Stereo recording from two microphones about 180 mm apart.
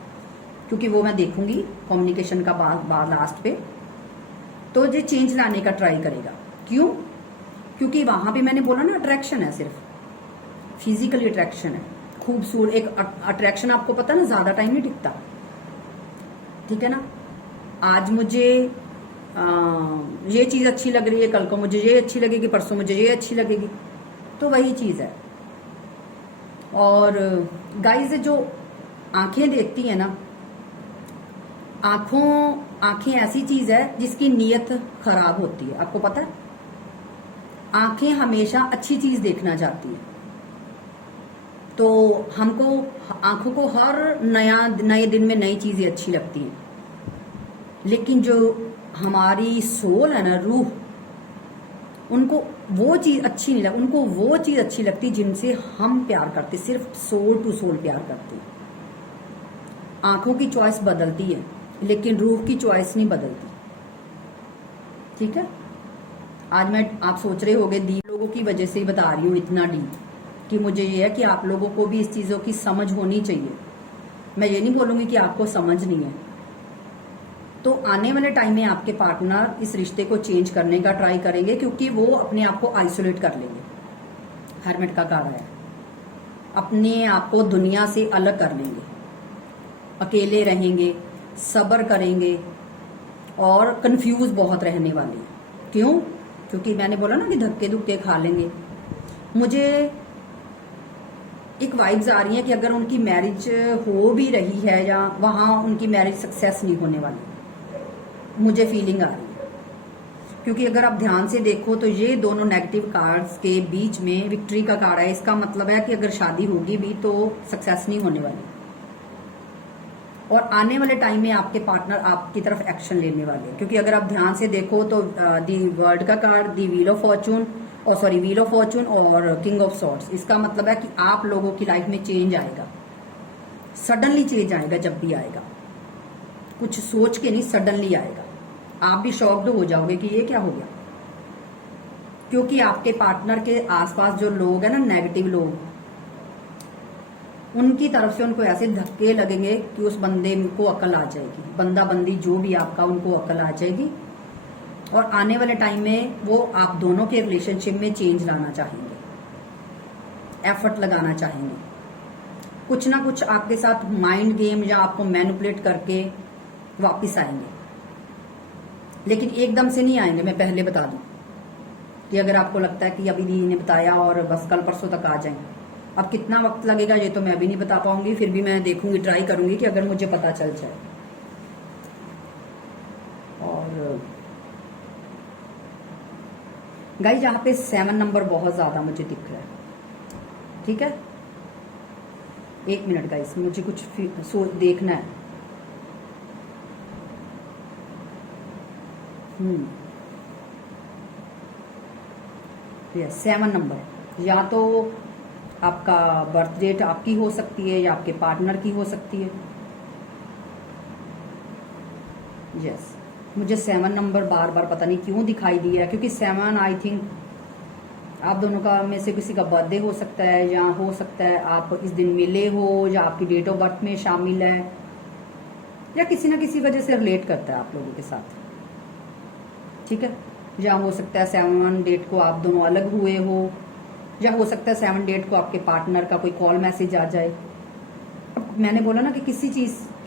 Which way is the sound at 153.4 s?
80° left.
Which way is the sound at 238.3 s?
65° left (ahead or behind).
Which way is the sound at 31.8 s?
80° left.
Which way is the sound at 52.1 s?
70° left (ahead or behind).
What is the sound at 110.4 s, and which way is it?
Speech, 75° left (ahead or behind).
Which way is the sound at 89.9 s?
75° left (ahead or behind).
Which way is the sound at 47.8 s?
75° left (ahead or behind).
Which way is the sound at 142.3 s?
70° left (ahead or behind).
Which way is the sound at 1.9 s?
75° left (ahead or behind).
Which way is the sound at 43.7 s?
80° left.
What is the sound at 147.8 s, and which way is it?
A woman's voice, 75° left (ahead or behind).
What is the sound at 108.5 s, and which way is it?
A woman's voice, 70° left (ahead or behind).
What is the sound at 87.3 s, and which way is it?
A woman's voice, 75° left (ahead or behind).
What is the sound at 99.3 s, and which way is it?
A woman's voice, 75° left (ahead or behind).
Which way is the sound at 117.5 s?
75° left (ahead or behind).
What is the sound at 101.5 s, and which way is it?
A woman's voice, 75° left (ahead or behind).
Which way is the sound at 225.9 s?
60° left (ahead or behind).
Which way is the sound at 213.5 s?
65° left (ahead or behind).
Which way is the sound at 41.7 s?
75° left (ahead or behind).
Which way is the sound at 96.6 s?
75° left (ahead or behind).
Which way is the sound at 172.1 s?
80° left.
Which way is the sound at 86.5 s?
75° left (ahead or behind).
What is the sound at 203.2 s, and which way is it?
Speech, 60° left (ahead or behind).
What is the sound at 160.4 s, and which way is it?
A woman's voice, 80° left.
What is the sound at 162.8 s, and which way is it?
A woman's voice, 75° left (ahead or behind).